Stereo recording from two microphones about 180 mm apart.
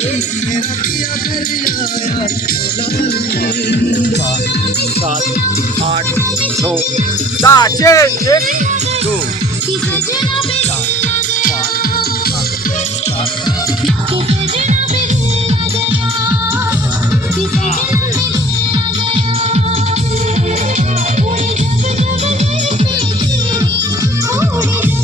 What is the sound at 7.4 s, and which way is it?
Speech, 20° left (ahead or behind).